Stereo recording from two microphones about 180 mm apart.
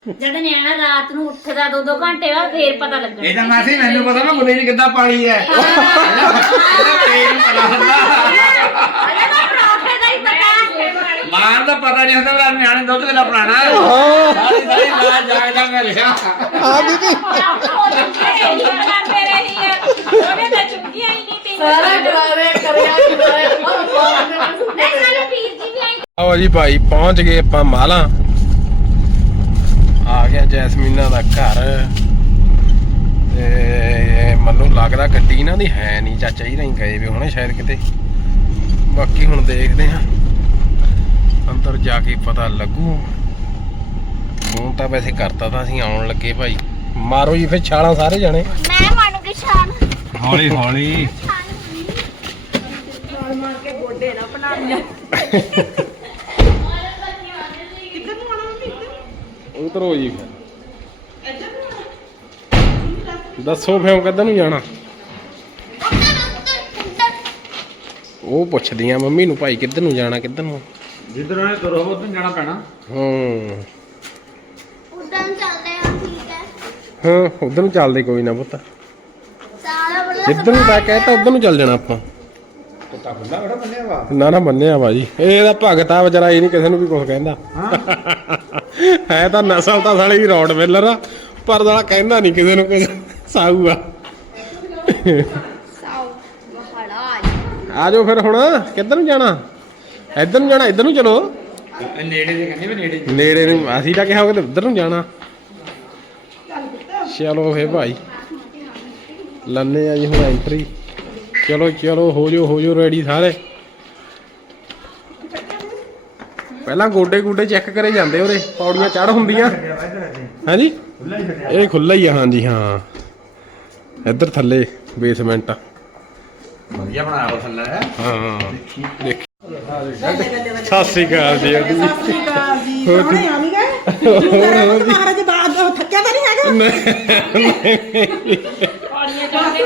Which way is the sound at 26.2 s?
5° left (ahead or behind).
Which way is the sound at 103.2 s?
15° right (ahead or behind).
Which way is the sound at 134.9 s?
25° right (ahead or behind).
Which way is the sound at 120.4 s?
30° right (ahead or behind).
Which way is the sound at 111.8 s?
20° left (ahead or behind).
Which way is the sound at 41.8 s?
Centre (ahead or behind).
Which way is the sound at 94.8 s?
30° right (ahead or behind).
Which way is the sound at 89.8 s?
30° right (ahead or behind).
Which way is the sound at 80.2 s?
15° right (ahead or behind).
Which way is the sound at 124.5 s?
25° right (ahead or behind).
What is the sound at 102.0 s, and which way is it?
A man's voice, 90° right.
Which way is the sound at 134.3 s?
65° right (ahead or behind).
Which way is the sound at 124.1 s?
45° right (ahead or behind).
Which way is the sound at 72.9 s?
Centre (ahead or behind).